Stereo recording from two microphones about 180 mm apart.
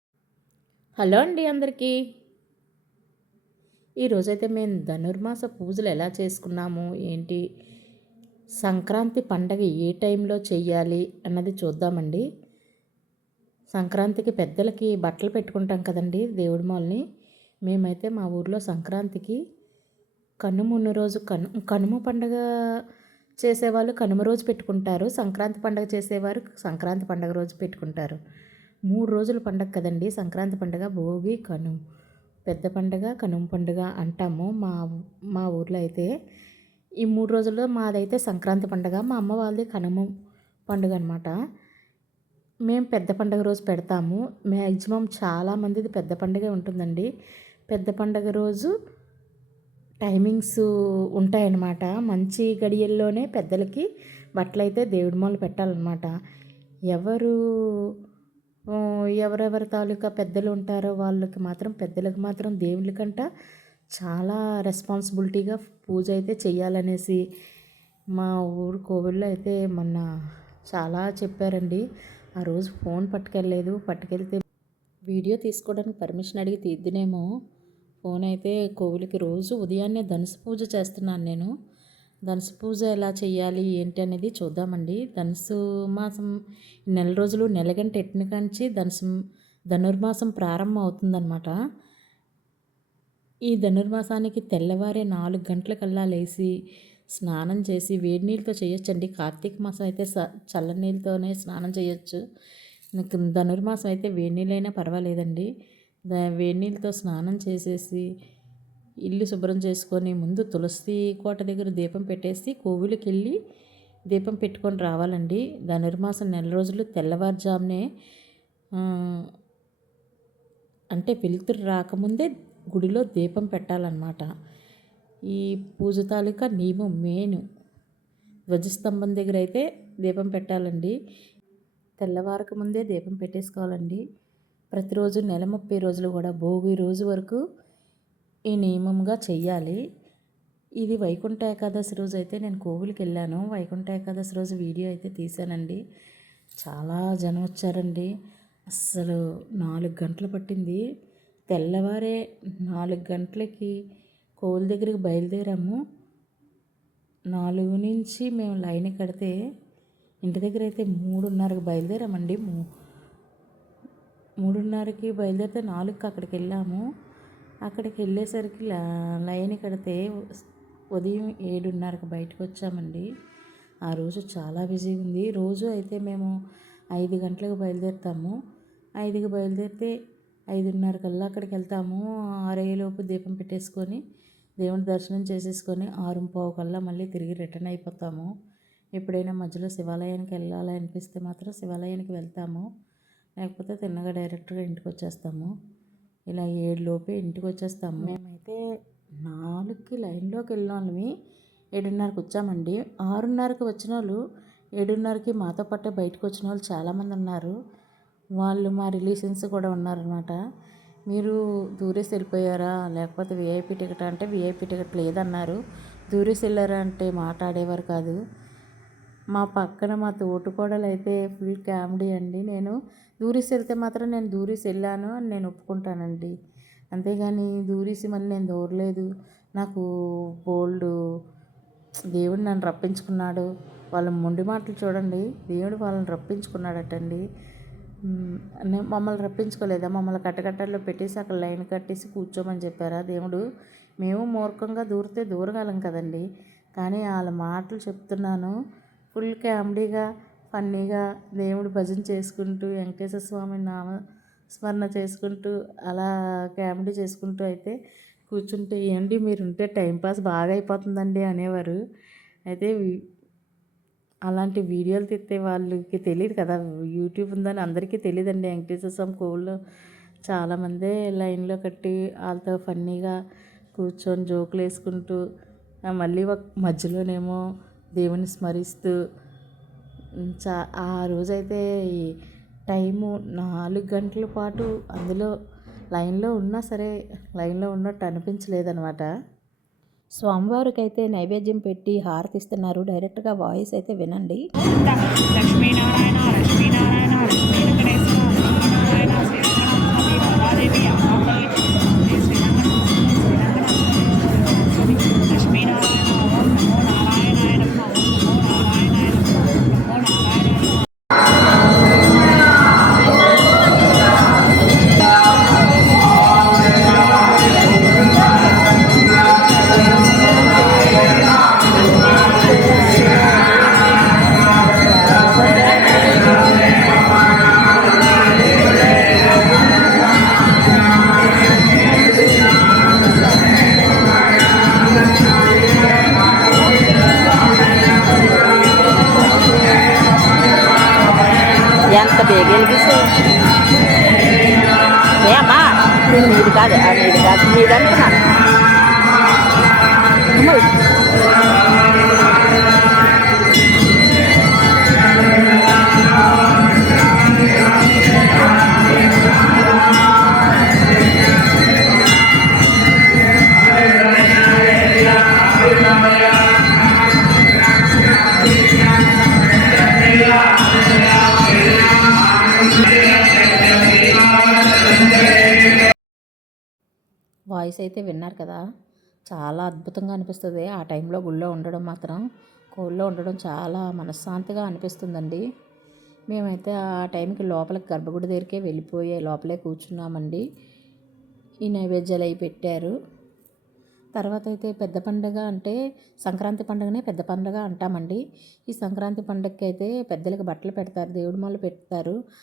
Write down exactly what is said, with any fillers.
Hello అండి అందరికీ. ఈరోజైతే మేము ధనుర్మాస పూజలు ఎలా చేసుకున్నాము ఏంటి, సంక్రాంతి పండగ ఏ టైంలో చెయ్యాలి అన్నది చూద్దామండి. సంక్రాంతికి పెద్దలకి బట్టలు పెట్టుకుంటాం కదండి దేవుడి మాల్ని. మేమైతే మా ఊర్లో సంక్రాంతికి కనుమ రోజు కను కనుమ పండగ చేసేవాళ్ళు కనుమ రోజు పెట్టుకుంటారు, సంక్రాంతి పండగ చేసేవారు సంక్రాంతి పండగ రోజు పెట్టుకుంటారు. మూడు రోజుల పండగ కదండి సంక్రాంతి పండగ. భోగి, కనుమ, పెద్ద పండగ, కనుమ పండుగ అంటాము మా మా ఊర్లో అయితే. ఈ మూడు రోజుల్లో మాదైతే సంక్రాంతి పండగ, మా అమ్మ వాళ్ళది కనుమ పండుగ అనమాట. మేము పెద్ద పండగ రోజు పెడతాము. మ్యాక్సిమం చాలామందిది పెద్ద పండుగ ఉంటుందండి. పెద్ద పండగ రోజు టైమింగ్స్ ఉంటాయన్నమాట. మంచి గడియల్లోనే పెద్దలకి బట్టలు అయితే దేవుడి మాలు పెట్టాలన్నమాట. ఎవరు ఎవరెవరి తాలూకా పెద్దలు ఉంటారో వాళ్ళకి మాత్రం పెద్దలకు మాత్రం దేవుళ్ళ కంట చాలా రెస్పాన్సిబిలిటీగా పూజ అయితే చెయ్యాలనేసి మా ఊరు కోవిల్లో అయితే మొన్న చాలా చెప్పారండి. ఆ రోజు ఫోన్ పట్టుకెళ్ళలేదు, పట్టుకెళ్తే వీడియో తీసుకోవడానికి పర్మిషన్ అడిగి తీద్దినేమో. ఫోన్ అయితే కోవిలికి రోజు ఉదయాన్నే ధనుసు పూజ చేస్తున్నాను నేను. ధనుసు పూజ ఎలా చేయాలి ఏంటి అనేది చూద్దామండి. ధనుసు మాసం నెల రోజులు నెలగంట ఎట్టిన కాంచి ధనుసు ధనుర్మాసం ప్రారంభం అవుతుందన్నమాట. ఈ ధనుర్మాసానికి తెల్లవారే నాలుగు గంటలకల్లా లేచి స్నానం చేసి వేడి నీళ్ళతో చేయొచ్చండి. కార్తీక మాసం అయితే స చల్ల నీళ్ళతోనే స్నానం చేయొచ్చు. ధనుర్మాసం అయితే వేడి నీళ్ళైనా పర్వాలేదండి. ద వేడి నీళ్ళతో స్నానం చేసేసి ఇల్లు శుభ్రం చేసుకొని ముందు తులసి కోట దగ్గర దీపం పెట్టేసి కోవిలికి వెళ్ళి దీపం పెట్టుకొని రావాలండి. ధనుర్మాసం నెల రోజులు తెల్లవారుజామునే అంటే వెలుతురు రాకముందే గుడిలో దీపం పెట్టాలన్నమాట. ఈ పూజ తాలూకా నియమం మెయిన్. ధ్వజస్తంభం దగ్గర అయితే దీపం పెట్టాలండి. తెల్లవారక ముందే దీపం పెట్టేసుకోవాలండి. ప్రతిరోజు నెల ముప్పై రోజులు కూడా భోగి రోజు వరకు ఈ నియమంగా చెయ్యాలి. ఇది వైకుంఠ ఏకాదశి రోజు అయితే నేను కోవిలికి వెళ్ళాను. వైకుంఠ ఏకాదశి రోజు వీడియో అయితే తీశానండి. చాలా జనం వచ్చారండి. అస్సలు నాలుగు గంటలు పట్టింది. తెల్లవారే నాలుగు గంటలకి కోవిల దగ్గరికి బయలుదేరాము. నాలుగు నుంచి మేము లైన్ కడితే ఇంటి దగ్గర అయితే మూడున్నరకు బయలుదేరామండి. మూడున్నరకి బయలుదేరితే నాలుగుకి అక్కడికి వెళ్ళాము. అక్కడికి వెళ్ళేసరికి లైన్ కడితే ఉదయం ఏడున్నరకు బయటకు వచ్చామండి. ఆ రోజు చాలా బిజీ ఉంది. రోజు అయితే మేము ఐదు గంటలకు బయలుదేరుతాము. ఐదుకి బయలుదేరితే ఐదున్నరకల్లా అక్కడికి వెళ్తాము. ఆరేలోపు దీపం పెట్టేసుకొని దేవుని దర్శనం చేసేసుకొని ఆరు పావు కల్లా మళ్ళీ తిరిగి రిటర్న్ అయిపోతాము. ఎప్పుడైనా మధ్యలో శివాలయానికి వెళ్ళాలి అనిపిస్తే మాత్రం శివాలయానికి వెళ్తాము, లేకపోతే తిన్నగా డైరెక్ట్గా ఇంటికి వచ్చేస్తాము. ఇలా ఏడులోపే ఇంటికి వచ్చేస్తాము. మేమైతే నాలుగుకి లైన్లోకి వెళ్ళిన వాళ్ళమి ఏడున్నరకు వచ్చామండి. ఆరున్నరకి వచ్చిన వాళ్ళు ఏడున్నరకి మాతో పట్టే బయటకు వచ్చిన వాళ్ళు చాలామంది ఉన్నారు. వాళ్ళు మా రిలేషన్స్ కూడా ఉన్నారనమాట. మీరు దూరేసి వెళ్ళిపోయారా లేకపోతే విఐపి టికెట్ అంటే విఐపి టికెట్ లేదన్నారు. దూరేసి వెళ్ళారా అంటే మాట్లాడేవారు కాదు. మా పక్కన మా తోటికోడలు అయితే ఫుల్ కామెడీ అండి. నేను దూరేసి వెళ్తే మాత్రం నేను దూరేసి వెళ్ళాను అని నేను ఒప్పుకుంటానండి. అంతేగాని దూరేసి మళ్ళీ నేను దూరలేదు, నాకు బోల్డ్ దేవుడు నన్ను రప్పించుకున్నాడు. వాళ్ళ మొండి మాటలు చూడండి, దేవుడు వాళ్ళని రప్పించుకున్నాడటండి. మమ్మల్ని రప్పించుకోలేదా, మమ్మల్ని కట్టకట్టల్లో పెట్టేసి అక్కడ లైన్ కట్టేసి కూర్చోమని చెప్పారా దేవుడు? మేము మూర్ఖంగా దూరితే దూరగలం కదండి. కానీ వాళ్ళ మాటలు చెప్తున్నాను, ఫుల్ కామెడీగా ఫన్నీగా దేవుడు భజన చేసుకుంటూ వెంకటేశ్వర స్వామి నామ స్మరణ చేసుకుంటూ అలా కామెడీ చేసుకుంటూ అయితే కూర్చుంటే, ఏంటి మీరు ఉంటే టైంపాస్ బాగా అయిపోతుందండి అనేవారు. అయితే అలాంటి వీడియోలు తీస్తే వాళ్ళకి తెలియదు కదా, యూట్యూబ్ ఉందని అందరికీ తెలియదండి. వెంకటేశ్వర స్వామి కోవిల్లో చాలామందే లైన్లో కట్టి వాళ్ళతో ఫన్నీగా కూర్చొని జోకులు వేసుకుంటూ మళ్ళీ ఒక మధ్యలోనేమో దేవుని స్మరిస్తూ చా ఆ రోజైతే టైము నాలుగు గంటల పాటు అందులో లైన్లో ఉన్నా సరే లైన్లో ఉన్నట్టు అనిపించలేదనమాట. స్వామివారికి అయితే నైవేద్యం పెట్టి హారతి ఇస్తున్నారు. డైరెక్ట్గా వాయిస్ అయితే వినండి. లక్ష్మీనారాయణ లక్ష్మీనారాయణ లక్ష్మీ వెంకటేశ్వర లక్ష్మీనారాయణ శ్రీరంగనాథ మహాదేవి అమ్మాపల్లి లక్ష్మీనారాయణ ఓం నమో నారాయణాయ నమః ఓం నమో నారాయణాయ నమః నమో నారాయణాయ. ఎంత బేగ వెలిగిస్తాయి ఏమ్మా, నేను నీది కాదు నీది కాదు నీది అనుకున్నాను. వాయిస్ అయితే విన్నారు కదా, చాలా అద్భుతంగా అనిపిస్తుంది. ఆ టైంలో గుళ్ళో ఉండడం మాత్రం, కోవిల్లో ఉండడం చాలా మనశ్శాంతిగా అనిపిస్తుందండి. మేమైతే ఆ టైంకి లోపలికి గర్భగుడి దగ్గరికే వెళ్ళిపోయే లోపలే కూర్చున్నామండి. ఈ నైవేద్యాలు అవి పెట్టారు. తర్వాత అయితే పెద్ద పండుగ అంటే సంక్రాంతి పండుగనే పెద్ద పండుగ అంటామండి. ఈ సంక్రాంతి పండుగకి అయితే పెద్దలకు బట్టలు పెడతారు, దేవుడి మాలు పెడతారు.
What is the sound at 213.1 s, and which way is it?
A woman's voice, 25° right (ahead or behind).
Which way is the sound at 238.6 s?
15° right (ahead or behind).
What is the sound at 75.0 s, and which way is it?
A woman's voice, 30° right (ahead or behind).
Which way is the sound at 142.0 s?
15° right (ahead or behind).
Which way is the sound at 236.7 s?
15° right (ahead or behind).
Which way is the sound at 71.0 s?
20° right (ahead or behind).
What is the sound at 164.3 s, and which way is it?
A woman's voice, 10° right (ahead or behind).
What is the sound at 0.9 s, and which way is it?
A woman's voice, 25° right (ahead or behind).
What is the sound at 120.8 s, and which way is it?
A woman's voice, 30° right (ahead or behind).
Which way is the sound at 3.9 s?
20° right (ahead or behind).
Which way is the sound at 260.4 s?
15° right (ahead or behind).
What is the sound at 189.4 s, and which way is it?
A woman's voice, 15° right (ahead or behind).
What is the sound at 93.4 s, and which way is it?
Speech, 30° right (ahead or behind).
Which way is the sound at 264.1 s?
10° right (ahead or behind).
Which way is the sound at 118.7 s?
25° right (ahead or behind).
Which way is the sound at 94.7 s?
30° right (ahead or behind).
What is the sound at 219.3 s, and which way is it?
A woman's voice, 25° right (ahead or behind).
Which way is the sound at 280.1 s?
10° right (ahead or behind).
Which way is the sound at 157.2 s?
10° right (ahead or behind).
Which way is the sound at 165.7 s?
10° right (ahead or behind).